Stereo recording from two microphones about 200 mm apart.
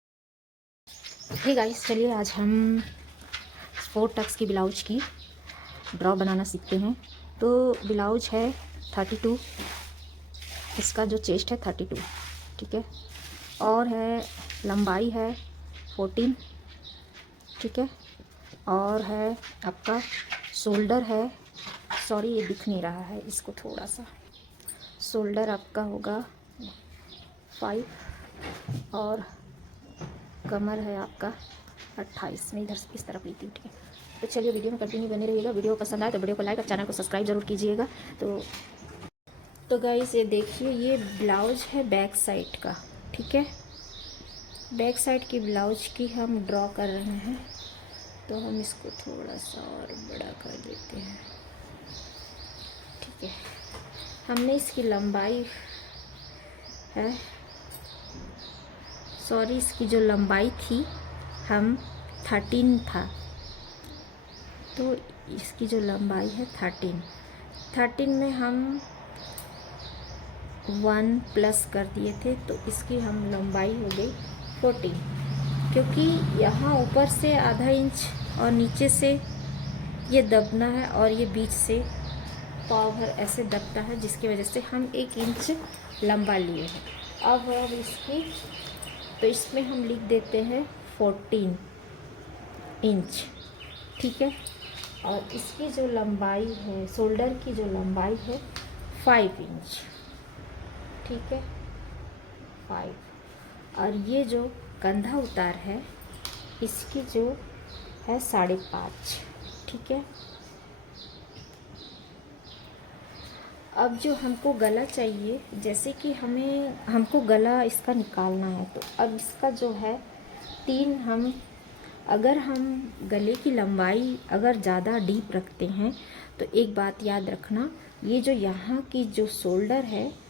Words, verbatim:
Hey guys, चलिए आज हम फोर टक्स की ब्लाउज की ड्रॉ बनाना सीखते हैं। तो ब्लाउज है थर्टी टू, इसका जो चेस्ट है थर्टी टू, ठीक है, और है लंबाई है फोर्टीन, ठीक है, और है आपका शोल्डर है, सॉरी ये दिख नहीं रहा है, इसको थोड़ा सा, शोल्डर आपका होगा फाइव और कमर है आपका अट्ठाईस। मैं इधर इस तरफ लेती हूँ, ठीक है। तो चलिए वीडियो में कंटिन्यू बने रहिएगा। वीडियो पसंद आए तो वीडियो को लाइक और चैनल को सब्सक्राइब जरूर कीजिएगा। तो तो गाइस ये देखिए, ये ब्लाउज है बैक साइड का, ठीक है। बैक साइड की ब्लाउज की हम ड्रॉ कर रहे हैं, तो हम इसको थोड़ा सा और बड़ा कर देते हैं, ठीक है। हमने इसकी लंबाई है, सॉरी इसकी जो लंबाई थी हम थर्टीन था, तो इसकी जो लंबाई है थर्टीन, थर्टीन में हम वन प्लस कर दिए थे, तो इसकी हम लंबाई हो गई फोर्टीन, क्योंकि यहाँ ऊपर से आधा इंच और नीचे से ये दबना है और ये बीच से पाव भर ऐसे दबता है, जिसकी वजह से हम एक इंच लंबा लिए हैं। अब अब इसकी तो इसमें हम लिख देते हैं फोर्टीन इंच, ठीक है। और इसकी जो लंबाई है, शोल्डर की जो लंबाई है फाइव इंच, ठीक है, फाइव। और ये जो कंधा उतार है इसकी जो है साढ़े पाँच, ठीक है। अब जो हमको गला चाहिए, जैसे कि हमें हमको गला इसका निकालना है, तो अब इसका जो है तीन, हम अगर हम गले की लंबाई अगर ज़्यादा डीप रखते हैं तो एक बात याद रखना, ये जो यहाँ की जो शोल्डर है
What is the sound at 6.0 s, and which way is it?
Speech, 15° right (ahead or behind).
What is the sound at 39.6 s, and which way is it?
Speech, 25° left (ahead or behind).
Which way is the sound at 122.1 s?
60° left (ahead or behind).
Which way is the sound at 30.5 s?
15° right (ahead or behind).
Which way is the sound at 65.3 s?
60° left (ahead or behind).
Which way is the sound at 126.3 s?
55° left (ahead or behind).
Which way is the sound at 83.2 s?
65° left (ahead or behind).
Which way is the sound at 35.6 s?
Centre (ahead or behind).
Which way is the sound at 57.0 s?
65° left (ahead or behind).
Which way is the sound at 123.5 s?
65° left (ahead or behind).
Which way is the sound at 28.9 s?
15° right (ahead or behind).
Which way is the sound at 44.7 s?
55° left (ahead or behind).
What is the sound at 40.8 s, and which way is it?
Speech, 60° left (ahead or behind).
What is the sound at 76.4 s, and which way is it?
A woman's voice, 65° left (ahead or behind).